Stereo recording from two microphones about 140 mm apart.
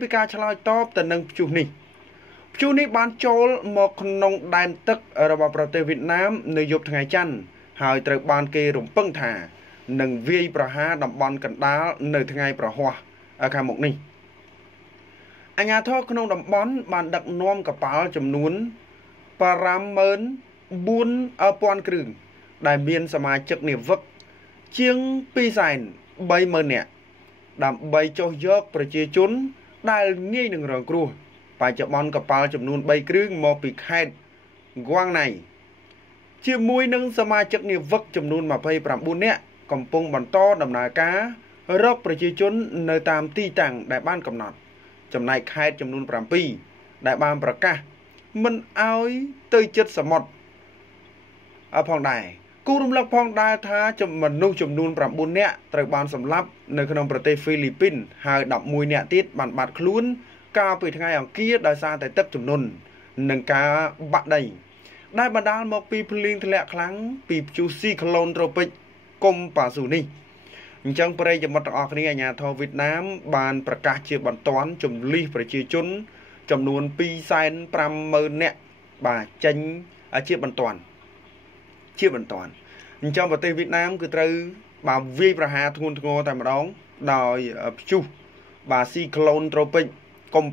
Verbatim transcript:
ពីការឆ្លើយតបទៅនឹងព្យុះនេះព្យុះនេះបានចូលមកក្នុងដែនទឹករបស់ប្រទេសវៀតណាមនៅយប់ថ្ងៃច័ន្ទហើយត្រូវបានគេរំពឹងថានឹងវាយប្រហារតំបន់កណ្ដាលនៅថ្ងៃប្រហ័សខាងមុខនេះអាជ្ញាធរក្នុងតំបន់បានដឹកនាំកប៉ាល់ចំនួនប្រាំម៉ឺនបួនពាន់គ្រឿងដែលមានសមាជិកនាវិកជាងពីរសែនបីម៉ឺននាក់ដើម្បីចុះយកប្រជាជនដែលងាយនឹងរងគ្រោះបច្ចុប្បន្នកប៉ាល់ចំនួនបីគ្រឿងមកពីខេត្តហ្គាំងណៃជាមួយនឹងសមាជិកនាវិកចំនួនម្ភៃប្រាំបួននាក់កំពុងបន្តដំណើរការរកប្រជាជននៅតាមទីតាំងដែលបានកំណត់ចំណែកខេត្តចំនួនប្រាំពីរដែលបានប្រកាសមិនឲ្យទៅជិតសមុទ្រអផងដែរគូរំលឹកផងដែរថាមនុស្សចំនួនប្រាំបួននាក់ត្រូវបានសម្លាប់នៅក្នុងប្រទេសហ្វីលីពីនហើយដប់មួយនាក់ទៀតបានបាត់ខ្លួនកាលពីថ្ងៃអង្គារដោយសារតែទឹកជំនន់និងការបាក់ដីដែលបណ្ដាលមកពីភ្លៀងធ្លាក់ខ្លាំងពីព្យុះស៊ីក្លូនត្រូពិកកុំប៉ាស៊ូនេះអញ្ចឹងប្រិយមិត្តទាំងអស់គ្នាអាជ្ញាធរវៀតណាមបានប្រកាសជាបន្ទាន់ជំលិះប្រជាជនចំនួនពីរសែនប្រាំម៉ឺននាក់បាទចេញជាបន្ទាន់ជាបន្ទាន់អញ្ចឹងប្រទេសវៀតណាមគឺត្រូវបាទវាយប្រហារធ្ងន់ធ្ងរតែម្ដងដោយព្យុះបាទស៊ីក្លូនត្រូពិក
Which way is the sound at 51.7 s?
10° right (ahead or behind).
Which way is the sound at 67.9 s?
15° right (ahead or behind).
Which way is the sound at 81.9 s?
15° right (ahead or behind).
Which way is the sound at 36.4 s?
15° right (ahead or behind).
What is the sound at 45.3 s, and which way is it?
Speech, 15° right (ahead or behind).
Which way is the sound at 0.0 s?
15° right (ahead or behind).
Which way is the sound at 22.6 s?
15° right (ahead or behind).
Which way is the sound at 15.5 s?
15° right (ahead or behind).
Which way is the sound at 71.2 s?
15° right (ahead or behind).